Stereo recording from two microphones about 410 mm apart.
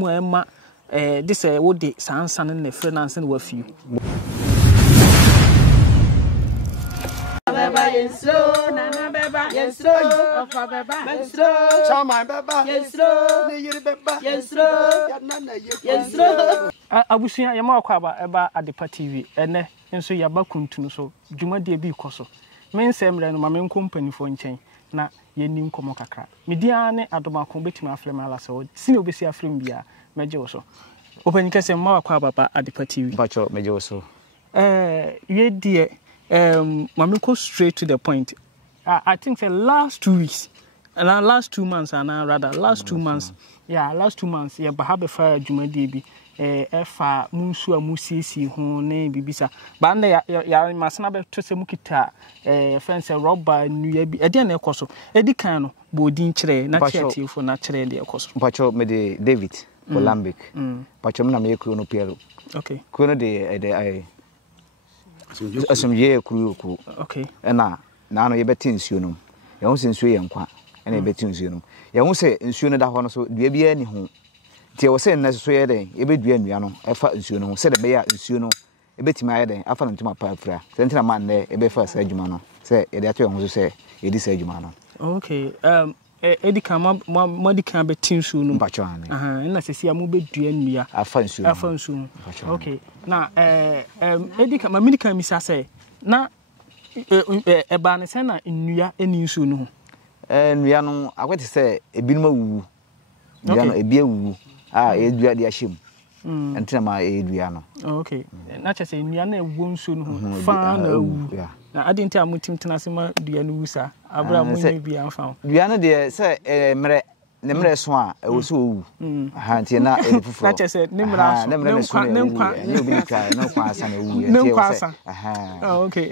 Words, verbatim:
Emma, eh, this a would the sans and the finance and with you. Yes, slow, Nana Beba, yes, slow, yes, slow, Chama Beba, yes, slow, yes, slow, yes, slow. I wish you are more about at the T V, and then so you are back to so, Juma de Bicoso. Men same ran my company for chain. Na ye nim komo kakra mediane adoma ko betima aflema la so sini obesi aflem bia meje wo so opanike se ma akwa baba Adepa T V bacho meje wo so eh ye die um mama go straight to the point. I, I think the last two weeks and uh, last two months and uh, rather last two months yeah last two months yeah ba have fire jumade bi eh efa munsu amusisi ho na bibisa ba na ya ya masana be to se mukita eh friends rubber nuya bi e de na ekoso e di kan no bodin kire na chiatifo na kire de ekoso bacho me de David Olambic bacho me na me ekuru no Piero okay kuno de de ai asum ye ekuru ku okay e na na no ye beti nsuo no ye ho se nsuo ye nkwa e na ye beti nsuo no ye ho se nsuo no da ho no so dua bia ni ho tie wo se nna so ye den e be dua nua no e fa nsuo no se de be ya nsuo no e betima ye den afa no ntuma pa afra se ntina man ne e be fa sa adwuma no se ye de ato ho so se ye di sa adwuma no okay um edi kan ma ma di kan be tinsu no bacho ane aha na se sia mo be dua nua afa nsuo afa nsuo okay na eh um edi kan ma mi di kan mi sa se na e ba ne se na nua eni nsuo no eh nua no akwete se ebinuma wuwu nua no ebia wuwu ah e dua de ahyem mm entina ma e dua no okay na che se nua na ewo nsuo no fa na wu na adinti amutim tenasema dua no wusa abra mo ne bia amfa dua no de se emre ne mre so a ewo so wu ha nti na e fufu na che se ne mra so ne nkwa ne nkwa ne obi ka ne nkwa asa na wu ye aha okay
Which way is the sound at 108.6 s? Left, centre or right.
Right.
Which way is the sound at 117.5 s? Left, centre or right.
Left.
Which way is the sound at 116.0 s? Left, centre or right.
Left.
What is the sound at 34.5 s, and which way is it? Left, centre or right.
Speech, right.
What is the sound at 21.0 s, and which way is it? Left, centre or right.
Speech, right.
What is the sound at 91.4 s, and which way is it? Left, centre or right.
Speech, right.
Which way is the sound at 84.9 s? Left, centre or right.
Right.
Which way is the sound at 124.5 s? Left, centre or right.
Right.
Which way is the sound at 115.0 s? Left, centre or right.
Right.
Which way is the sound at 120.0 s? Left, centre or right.
Right.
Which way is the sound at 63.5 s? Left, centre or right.
Left.